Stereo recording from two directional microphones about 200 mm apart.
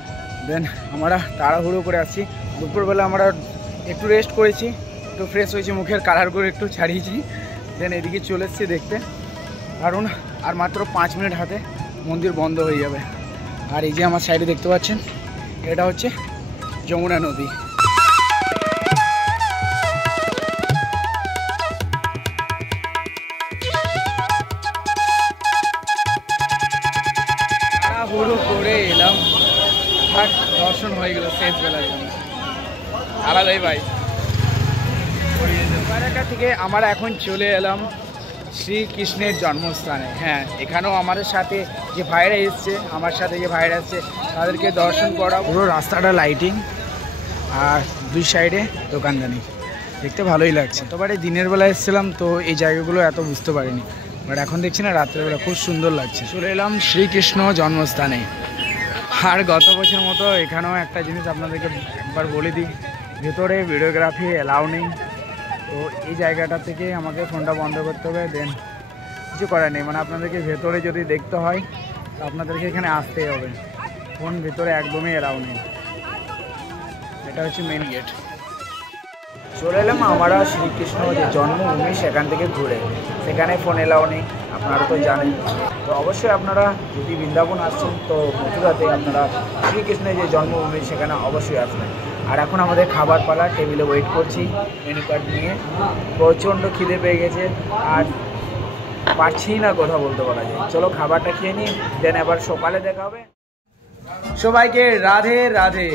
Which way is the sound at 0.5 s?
Centre (ahead or behind).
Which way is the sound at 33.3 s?
Centre (ahead or behind).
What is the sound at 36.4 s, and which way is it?
Speech, centre (ahead or behind).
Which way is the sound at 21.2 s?
Centre (ahead or behind).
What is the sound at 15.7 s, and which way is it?
Speech, centre (ahead or behind).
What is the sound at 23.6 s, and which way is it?
Music, centre (ahead or behind).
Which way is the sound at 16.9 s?
Centre (ahead or behind).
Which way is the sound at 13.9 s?
25° right (ahead or behind).